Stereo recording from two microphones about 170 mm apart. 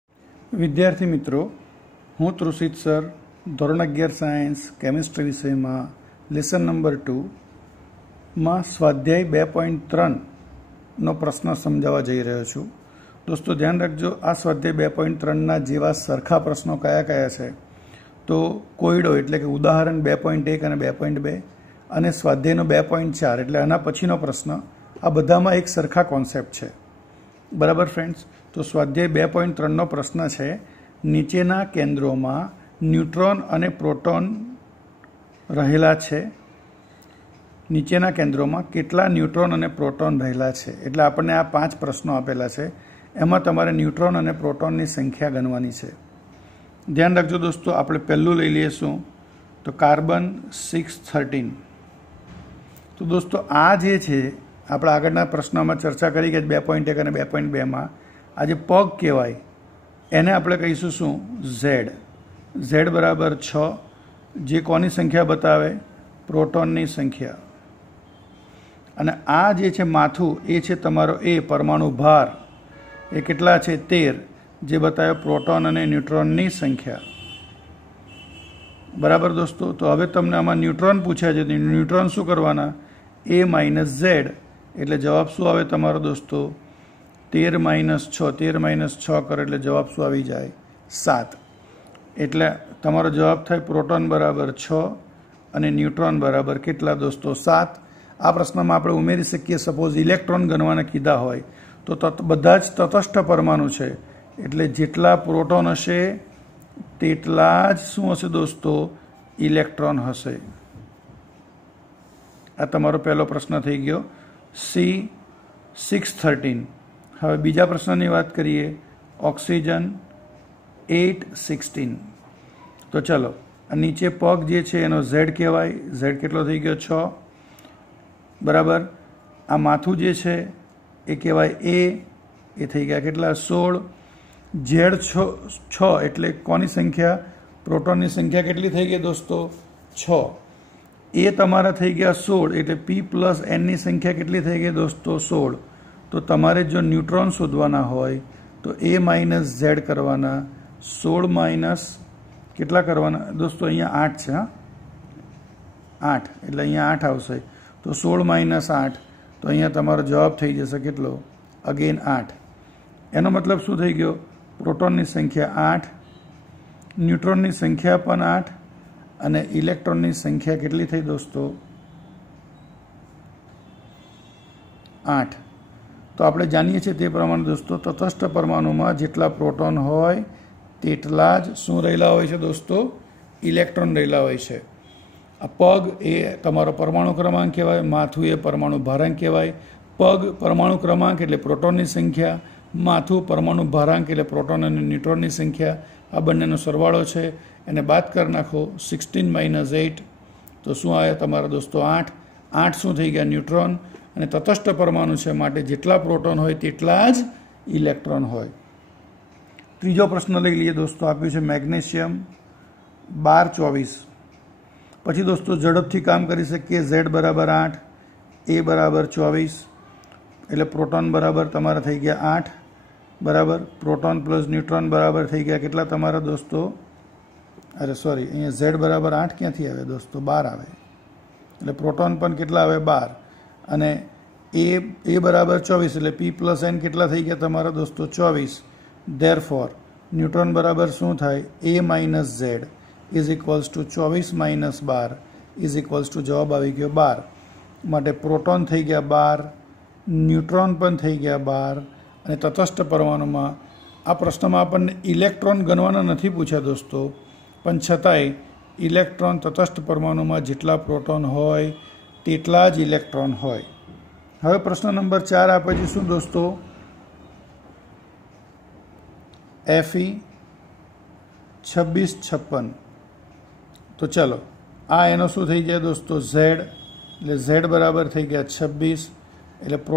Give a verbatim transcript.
વિદ્યાર્થી મિત્રો, હું તૃષિત સર ધોરણ અગિયાર સાયન્સ કેમિસ્ટ્રી વિષયમાં લેસન નંબર ટુ માં સ્વાધ્યાય બે પોઈન્ટ ત્રણનો પ્રશ્ન સમજાવવા જઈ રહ્યો છું. દોસ્તો ધ્યાન રાખજો, આ સ્વાધ્યાય બે પોઈન્ટ ત્રણના જેવા સરખા પ્રશ્નો કયા કયા છે તો કોયડો એટલે કે ઉદાહરણ બે પોઈન્ટ એક અને બે પોઈન્ટ બે અને સ્વાધ્યાયનો બે પોઈન્ટ ચાર એટલે આના પછીનો પ્રશ્ન, આ બધામાં એક સરખા કોન્સેપ્ટ છે. બરાબર ફ્રેન્ડ્સ? તો સ્વાધ્યાય બે પોઈન્ટ ત્રણનો પ્રશ્ન છે, નીચેના કેન્દ્રોમાં ન્યુટ્રોન અને પ્રોટોન રહેલા છે. નીચેના કેન્દ્રોમાં કેટલા ન્યુટ્રોન અને પ્રોટોન રહેલા છે? એટલે આપણને આ પાંચ પ્રશ્નો આપેલા છે, એમાં તમારે ન્યુટ્રોન અને પ્રોટોનની સંખ્યા ગણવાની છે. ધ્યાન રાખજો દોસ્તો, આપણે પહેલું લઈ લઈશું તો કાર્બન સિક્સ થર્ટીન. તો દોસ્તો આ જે છે આપણે આગળના પ્રશ્નમાં ચર્ચા કરી કે બે પોઈન્ટ એક અને બે પોઈન્ટ બેમાં આ જે પગ કહેવાય એને આપણે કહીશું શું? ઝેડ. ઝેડ બરાબર છ, જે કોની સંખ્યા બતાવે? પ્રોટોનની સંખ્યા. અને આ જે છે માથું એ છે તમારો એ પરમાણુ ભાર, એ કેટલા છે? તેર, જે બતાવે પ્રોટોન અને ન્યુટ્રોનની સંખ્યા. બરાબર દોસ્તો? તો હવે તમને આમાં ન્યુટ્રોન પૂછ્યા છે, ન્યુટ્રોન શું કરવાના? એ માઇનસ ઝેડ, એટલે જવાબ શું આવે તમારો દોસ્તો? તેર માઇનસ છ, તેર માઇનસ છ કરો એટલે જવાબ શું આવી જાય? સાત. એટલે તમારો જવાબ થાય પ્રોટોન બરાબર છ અને ન્યુટ્રોન બરાબર કેટલા દોસ્તો? સાત. આ પ્રશ્નમાં આપણે ઉમેરી શકીએ, સપોઝ ઇલેક્ટ્રોન ગણવાના કીધા હોય તો બધા જ તટસ્થ પરમાણુ છે, એટલે જેટલા પ્રોટોન હશે તેટલા જ શું હશે દોસ્તો? ઇલેક્ટ્રોન હશે. આ તમારો પહેલો પ્રશ્ન થઈ ગયો, સી સિક્સ થર્ટીન. હવે બીજા પ્રશ્નની વાત કરીએ, ઓક્સિજન એટ સિક્સટીન. તો ચલો, નીચે પગ જે છે એનો ઝેડ કહેવાય. ઝેડ કેટલો થઈ ગયો? છ. બરાબર. આ માથું જે છે એ કહેવાય એ, એ થઈ ગયા કેટલા? સોળ. ઝેડ છ છ એટલે કોની સંખ્યા? પ્રોટોનની સંખ્યા કેટલી થઈ ગઈ દોસ્તો? છ. એ તમારા થઈ ગયા સોળ, એટલે પી પ્લસ એનની સંખ્યા કેટલી થઈ ગઈ દોસ્તો? સોળ. તો તમારે જો ન્યુટ્રોન શોધવાના હોય તો એ માઇનસ ઝેડ કરવાના. સોળ માઇનસ કેટલા કરવાના દોસ્તો? અહીંયા આઠ છે. હા, આઠ, એટલે અહીંયા આઠ આવશે. તો સોળ માઇનસ આઠ, તો અહીંયા તમારો જવાબ થઈ જશે કેટલો? અગેન આઠ. એનો મતલબ શું થઈ ગયો? પ્રોટોનની સંખ્યા આઠ, ન્યુટ્રોનની સંખ્યા પણ આઠ અને ઇલેક્ટ્રોનની સંખ્યા કેટલી થઈ દોસ્તો? આઠ. તો આપણે જાણીએ છીએ તે પ્રમાણે દોસ્તો તટસ્થ પરમાણુમાં જેટલા પ્રોટોન હોય તેટલા જ શું રહેલા હોય છે દોસ્તો? ઇલેક્ટ્રોન રહેલા હોય છે. આ પગ એ તમારો પરમાણુ ક્રમાંક કહેવાય, માથું એ પરમાણુ ભારાંક કહેવાય. પગ પરમાણુ ક્રમાંક એટલે પ્રોટોનની સંખ્યા, માથું પરમાણુ ભારાંક એટલે પ્રોટોન અને ન્યુટ્રોનની સંખ્યા. આ બંનેનો સરવાળો છે, એને બાદ કરી નાખો. સિક્સટીન માઇનસ એટ, તો શું આવ્યા તમારા દોસ્તો? આઠ. આઠ શું થઈ ગયા? ન્યુટ્રોન. અને તટસ્થ પરમાણુ છે માટે જેટલા પ્રોટોન હોય તેટલા જ ઇલેક્ટ્રોન હોય. ત્રીજો પ્રશ્ન લઈ લઈએ દોસ્તો, આપ્યું છે મેગ્નેશિયમ બાર ચોવીસ. પછી દોસ્તો ઝડપથી કામ કરી શકીએ. ઝેડ બરાબર આઠ, એ બરાબર ચોવીસ, એટલે પ્રોટોન બરાબર તમારા થઈ ગયા આઠ. બરાબર. પ્રોટોન પ્લસ ન્યુટ્રોન બરાબર થઈ ગયા કેટલા તમારા દોસ્તો? અરે સોરી, અહીંયા ઝેડ બરાબર આઠ ક્યાંથી આવે દોસ્તો? બાર આવે. એટલે પ્રોટોન પણ કેટલા આવે? બાર. અને એ એ બરાબર ચોવીસ, એટલે પી પ્લસ એન કેટલા થઈ ગયા તમારા દોસ્તો? ચોવીસ. ધેર ફોર ન્યુટ્રોન બરાબર શું થાય? એ minus Z is equals to ચોવીસ minus bar is equals to જવાબ આવી ગયો બાર. માટે પ્રોટોન થઈ ગયા બાર, ન્યુટ્રોન પણ થઈ ગયા બાર. અને તટસ્થ પરમાણુમાં આ પ્રશ્નમાં આપણને ઇલેક્ટ્રોન ગણવાના નથી પૂછ્યા દોસ્તો, પણ છતાંય ઇલેક્ટ્રોન તટસ્થ પરમાણુમાં જેટલા પ્રોટોન હોય તેટલા જ ઇલેક્ટ્રોન હોય. હવે પ્રશ્ન નંબર ચાર આપે છે શું દોસ્તો? એફઈ છવ્વીસ છપ્પન. તો ચલો, આ એનો શું થઈ જાય દોસ્તો? ઝેડ. એટલે ઝેડ બરાબર થઈ ગયા છવ્વીસ, એટલે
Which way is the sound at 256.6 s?
35° left (ahead or behind).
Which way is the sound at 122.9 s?
10° left (ahead or behind).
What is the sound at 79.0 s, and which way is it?
A man's voice, 5° left (ahead or behind).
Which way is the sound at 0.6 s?
15° left (ahead or behind).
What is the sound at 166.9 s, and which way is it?
A man's voice, 10° left (ahead or behind).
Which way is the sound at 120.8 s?
10° left (ahead or behind).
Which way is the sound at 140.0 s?
35° left (ahead or behind).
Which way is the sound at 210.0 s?
15° left (ahead or behind).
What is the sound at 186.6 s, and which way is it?
A man's voice, 40° left (ahead or behind).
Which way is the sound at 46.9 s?
5° left (ahead or behind).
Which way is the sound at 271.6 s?
20° left (ahead or behind).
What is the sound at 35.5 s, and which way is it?
A man's voice, 10° left (ahead or behind).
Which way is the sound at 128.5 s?
10° left (ahead or behind).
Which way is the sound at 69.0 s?
5° left (ahead or behind).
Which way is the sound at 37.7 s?
10° left (ahead or behind).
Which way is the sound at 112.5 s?
10° left (ahead or behind).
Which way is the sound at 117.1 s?
10° left (ahead or behind).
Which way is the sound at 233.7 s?
25° left (ahead or behind).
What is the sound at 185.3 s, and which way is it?
Speech, 40° left (ahead or behind).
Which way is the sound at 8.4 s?
10° left (ahead or behind).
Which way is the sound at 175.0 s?
25° left (ahead or behind).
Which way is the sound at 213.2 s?
20° left (ahead or behind).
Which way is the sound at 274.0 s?
25° left (ahead or behind).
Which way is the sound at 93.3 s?
5° left (ahead or behind).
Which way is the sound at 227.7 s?
20° left (ahead or behind).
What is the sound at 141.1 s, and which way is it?
A man's voice, 15° left (ahead or behind).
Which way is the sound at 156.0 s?
15° left (ahead or behind).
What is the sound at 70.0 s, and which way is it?
A man's voice, centre (ahead or behind).